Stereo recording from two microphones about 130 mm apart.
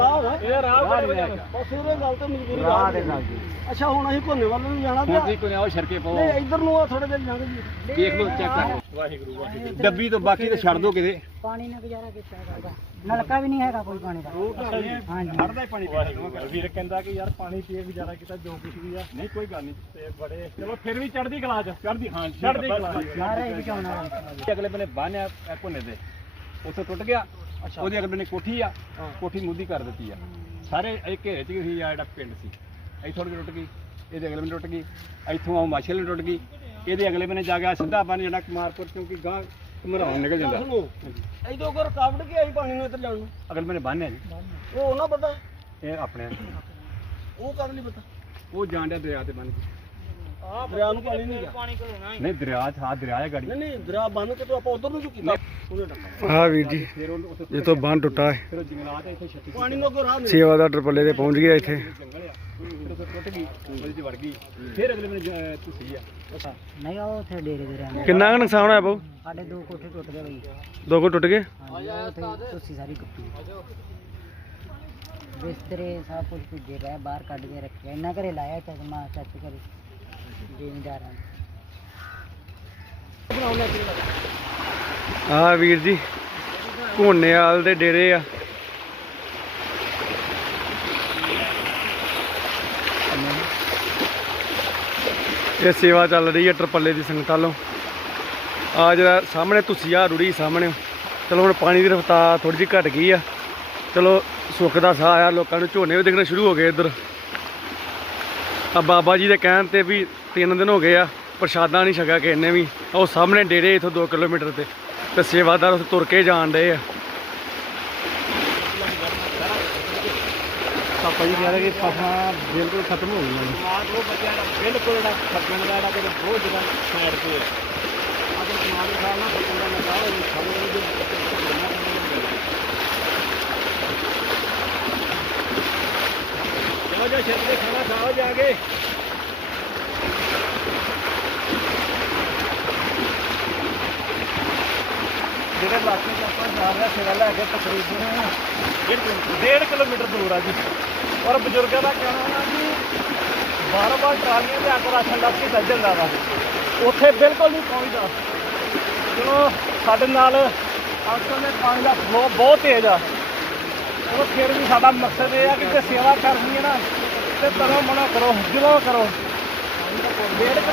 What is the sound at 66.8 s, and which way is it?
Speech, 5° right (ahead or behind).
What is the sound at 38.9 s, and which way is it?
Speech, 50° left (ahead or behind).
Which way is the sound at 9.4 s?
35° right (ahead or behind).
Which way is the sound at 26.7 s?
20° right (ahead or behind).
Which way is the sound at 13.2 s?
15° right (ahead or behind).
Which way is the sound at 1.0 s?
45° left (ahead or behind).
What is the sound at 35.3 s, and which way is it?
Speech, 30° right (ahead or behind).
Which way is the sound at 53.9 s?
45° right (ahead or behind).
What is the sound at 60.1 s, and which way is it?
Speech, 20° right (ahead or behind).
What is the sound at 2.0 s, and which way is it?
Speech, 55° left (ahead or behind).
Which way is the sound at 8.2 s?
5° right (ahead or behind).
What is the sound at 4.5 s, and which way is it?
Speech, 45° left (ahead or behind).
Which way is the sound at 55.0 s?
10° right (ahead or behind).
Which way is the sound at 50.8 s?
45° right (ahead or behind).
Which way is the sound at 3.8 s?
25° left (ahead or behind).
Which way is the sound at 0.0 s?
35° left (ahead or behind).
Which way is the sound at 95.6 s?
20° right (ahead or behind).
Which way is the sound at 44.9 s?
30° right (ahead or behind).